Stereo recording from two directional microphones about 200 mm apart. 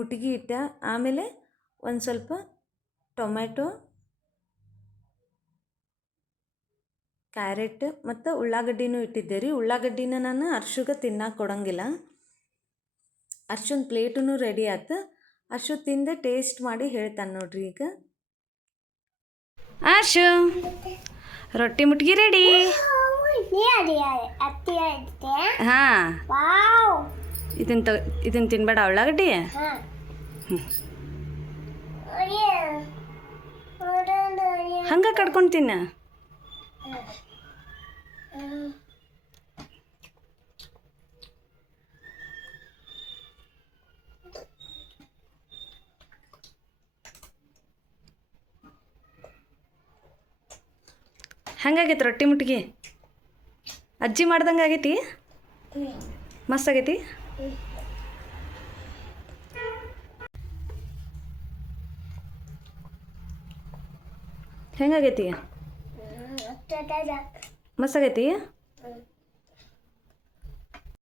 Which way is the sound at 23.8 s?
25° left (ahead or behind).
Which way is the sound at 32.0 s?
25° left (ahead or behind).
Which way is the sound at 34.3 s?
30° left (ahead or behind).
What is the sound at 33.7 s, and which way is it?
Child singing, 15° left (ahead or behind).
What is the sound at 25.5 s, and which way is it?
A woman's voice, centre (ahead or behind).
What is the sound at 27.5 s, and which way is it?
A woman's voice, centre (ahead or behind).